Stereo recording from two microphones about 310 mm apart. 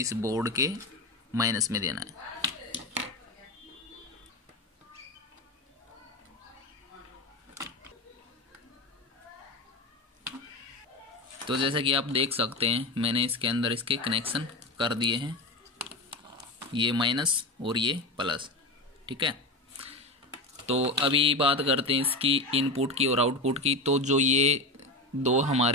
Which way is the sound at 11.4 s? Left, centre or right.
Centre.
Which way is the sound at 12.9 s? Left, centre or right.
Centre.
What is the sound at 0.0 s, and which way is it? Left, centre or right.
Speech, centre.